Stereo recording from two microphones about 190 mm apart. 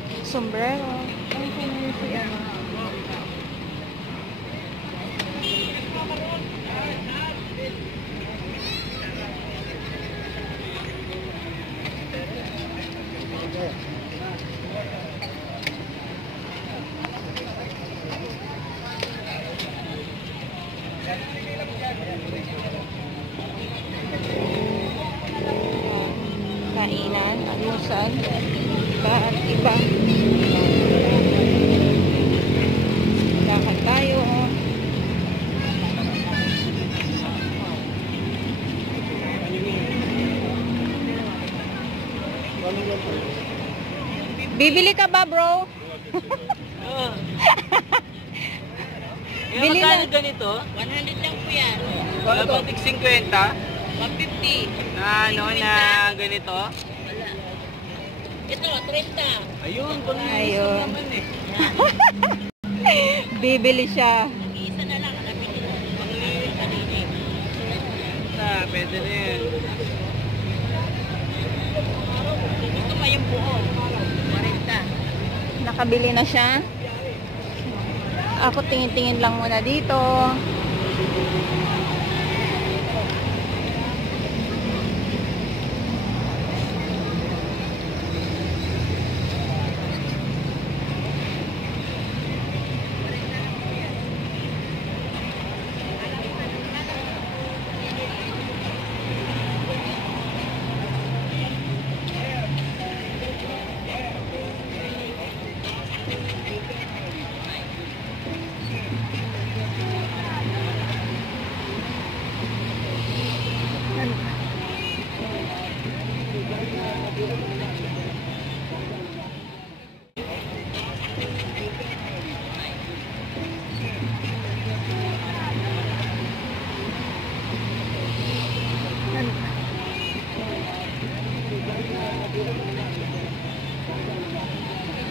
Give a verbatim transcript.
sombrero. Kainan, alusan, at iba. Lakad tayo. Bibili ka ba, bro? Bili lang ganito? one hundred lang po yan. Wala ba tig fifty? one fifty. Na ano na ganito? Wala. Ito, thirty. Ayun, ayun. Naman eh. Bibili siya. Isa na lang, nabili na. Kanini. Ah, pwede na yun. Ito pa yung buo. forty. Nakabili na siya. Ako tingin-tingin lang muna dito.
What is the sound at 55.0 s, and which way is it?
Speech, centre (ahead or behind).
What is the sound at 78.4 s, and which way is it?
Speech, 25° right (ahead or behind).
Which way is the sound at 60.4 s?
35° right (ahead or behind).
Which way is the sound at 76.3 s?
40° right (ahead or behind).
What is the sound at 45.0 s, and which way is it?
Speech, 30° right (ahead or behind).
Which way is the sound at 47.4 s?
35° right (ahead or behind).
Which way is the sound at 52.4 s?
Centre (ahead or behind).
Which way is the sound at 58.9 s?
45° right (ahead or behind).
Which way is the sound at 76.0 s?
25° right (ahead or behind).